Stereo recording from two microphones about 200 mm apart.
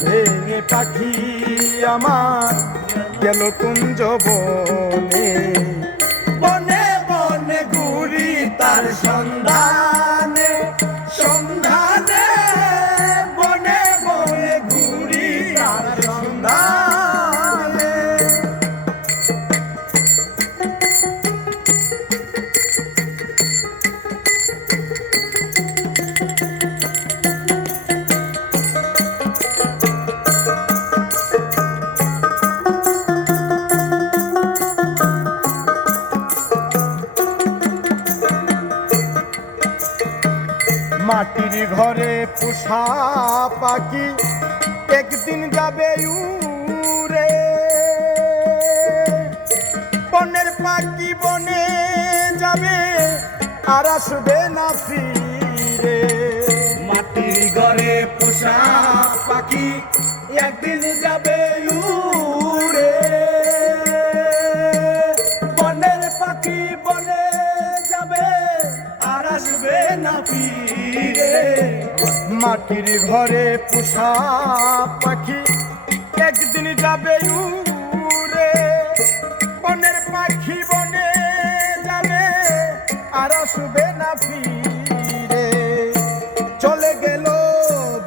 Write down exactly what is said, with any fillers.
ভেঙে পাখি আমার গেল কুঞ্জ বনে, বনে বনে ঘুরি তার সন্ধানে সন্ধানে, বনে বনে ঘুরি তার সন্ধানে। মাটির ঘরে পোষা পাখি একদিন যাবে উড়ে, বনের পাখি বনে যাবে আর আসবে না ফিরে। মাটির ঘরে পোষা পাখি একদিন যাবে উড়ে, বনের পাখি বনে যাবে আর আসবে না ফিরে। মাটির ঘরে পোষা পাখি একদিন যাবে উড়ে, বনের পাখি বনে যাবে আর আসবে না ফিরে। চলে গেল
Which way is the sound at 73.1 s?
10° right (ahead or behind).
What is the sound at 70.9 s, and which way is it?
Music, 55° right (ahead or behind).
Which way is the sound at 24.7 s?
10° left (ahead or behind).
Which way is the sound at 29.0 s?
35° left (ahead or behind).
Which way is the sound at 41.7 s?
Centre (ahead or behind).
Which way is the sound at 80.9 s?
10° right (ahead or behind).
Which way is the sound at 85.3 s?
30° right (ahead or behind).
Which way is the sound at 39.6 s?
50° right (ahead or behind).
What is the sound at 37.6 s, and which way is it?
Music, 55° left (ahead or behind).